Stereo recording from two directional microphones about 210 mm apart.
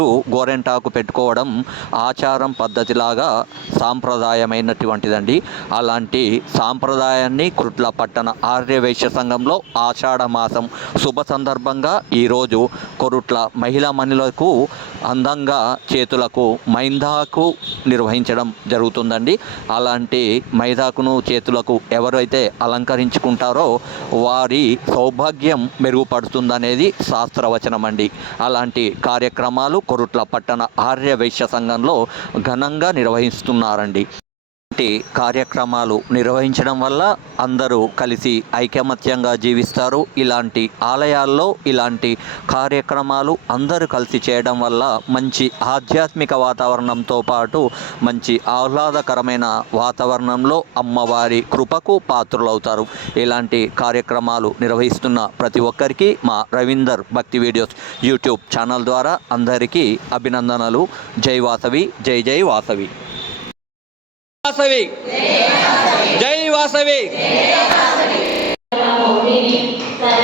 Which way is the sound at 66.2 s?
5° left (ahead or behind).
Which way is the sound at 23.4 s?
45° right (ahead or behind).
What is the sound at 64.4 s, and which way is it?
A man's voice, 5° left (ahead or behind).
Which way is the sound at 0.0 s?
45° right (ahead or behind).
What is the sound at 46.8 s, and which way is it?
Speech, 50° right (ahead or behind).